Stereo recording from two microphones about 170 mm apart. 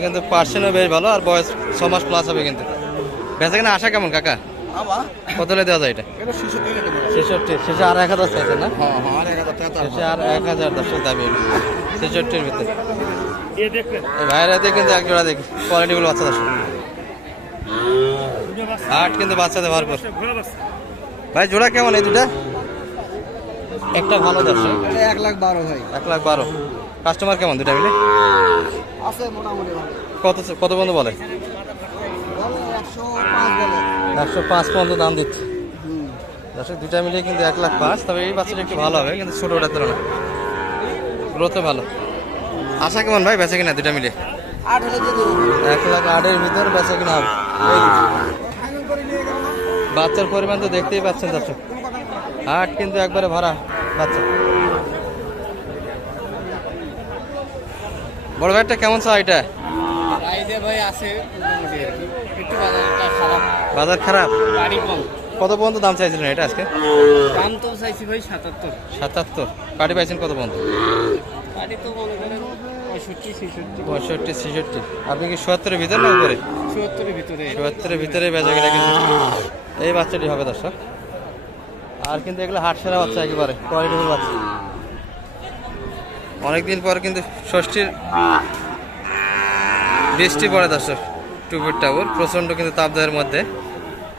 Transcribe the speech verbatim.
কিন্তু পার্সেন্টও বেশ ভালো আর বয়স ছ মাস প্লাস হবে কিন্তু। বেচা কিনা আশা কেমন কাকা? কত দেওয়া যায় এটা? ছেষট্টি শেষে আর এক হাজার চাইছে না? শেষে আর এক হাজার দশ দাবি ছেষট্টির ভিতরে। ভাইরা দিয়ে কিন্তু এক জোড়া দেখি কোয়ালিটিগুলো বাচ্চা দশ আট কিন্তু বাচ্চাদের ভরপুর। ভাই জোড়া কেমন এই দুটা? একটা ভালো দর্শক এক লাখ বারো ভাই এক লাখ বারো। কাস্টমার কেমন দুটা মিলে? কত কত পর্যন্ত বলে? একশো পাঁচ পর্যন্ত দাম দিচ্ছে দর্শক। দুটা মিলিয়ে কিন্তু এক লাখ পাঁচ। তবে এই বাচ্চাটা একটু ভালো হবে কিন্তু ছোটো ওটার তুলনায় গ্রোথও ভালো। আশা কেমন ভাই বেচা কিনা দুটা মিলিয়ে? এক লাখ আটের ভিতর বেচা কিনা হবে। বাচ্চার পরিমাণ তো দেখতেই পাচ্ছেন দর্শক, হাট কিন্তু একবারে ভরা বাচ্চা। বড় ভাইটা কেমন চা এটা? বাজার খারাপ। কত পর্যন্ত দাম চাইছিলেন এটা আজকে? দাম তো চাইছি ভাই সাতাত্তর সাতাত্তর। কাটি পাইছেন কত পর্যন্ত? কাটি তো মনে করেন পঁয়ষট্টি ছেষট্টি পঁয়ষট্টি ছেষট্টি। আপনি কি সত্তরের ভিতরে না উপরে? চুয়াত্তরের ভিতরে চুয়াত্তরের ভিতরে বেচা কিনা কিন্তু এই বাচ্চাটি হবে দর্শক। আর কিন্তু এগুলো হাট সেরা বাচ্চা একেবারে কোয়ালিটিফুল বাচ্চা। অনেকদিন পর কিন্তু ষষ্ঠীর বৃষ্টি পড়ে দর্শক। টুপির টাবুর প্রচণ্ড কিন্তু তাপদাহের মধ্যে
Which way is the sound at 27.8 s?
25° right (ahead or behind).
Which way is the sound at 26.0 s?
10° left (ahead or behind).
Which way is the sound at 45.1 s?
25° left (ahead or behind).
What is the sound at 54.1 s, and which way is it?
Livestock, 65° right (ahead or behind).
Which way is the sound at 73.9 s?
5° left (ahead or behind).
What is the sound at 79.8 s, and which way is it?
A man's voice, 5° left (ahead or behind).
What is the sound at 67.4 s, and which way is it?
Speech, 60° left (ahead or behind).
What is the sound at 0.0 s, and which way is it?
A man's voice, centre (ahead or behind).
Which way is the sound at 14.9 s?
10° left (ahead or behind).